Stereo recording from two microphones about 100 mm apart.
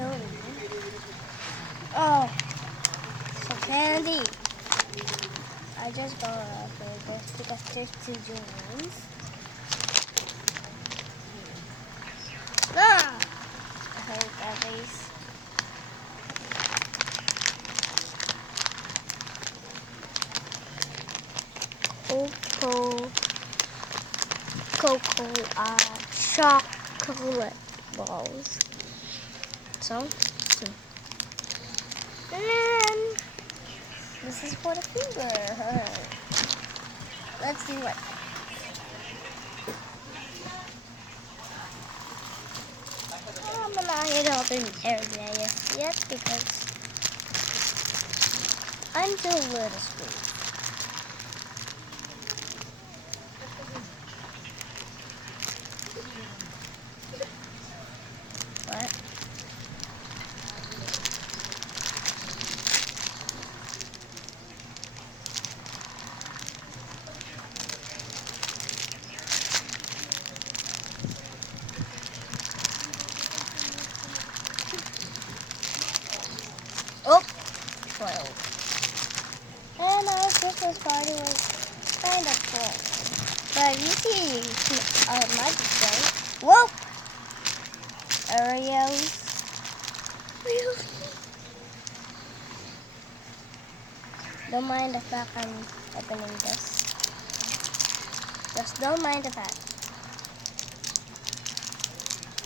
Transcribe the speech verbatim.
Oh, some candy. I just got a burger because there's two joints. Ah! I hate that face. Cocoa, cocoa, uh, chocolate balls. So, two. And then, this is for the finger. Let's see what. I'm not going to open area yet because I'm too little school. What? Oh, twelve. And our Christmas party was kind of full. But you see our magic show. Whoa! Oreos. Don't mind the fact I'm opening this. Just don't mind the fact.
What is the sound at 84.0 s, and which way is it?
Crumpling, 30° left (ahead or behind).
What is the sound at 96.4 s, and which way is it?
Crumpling, 10° left (ahead or behind).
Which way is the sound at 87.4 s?
10° right (ahead or behind).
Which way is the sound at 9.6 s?
10° left (ahead or behind).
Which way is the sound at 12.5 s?
35° left (ahead or behind).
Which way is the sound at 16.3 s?
15° left (ahead or behind).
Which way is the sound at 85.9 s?
Centre (ahead or behind).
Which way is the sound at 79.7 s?
30° left (ahead or behind).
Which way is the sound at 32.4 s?
15° left (ahead or behind).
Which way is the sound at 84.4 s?
5° left (ahead or behind).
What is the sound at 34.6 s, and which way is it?
Speech, 25° left (ahead or behind).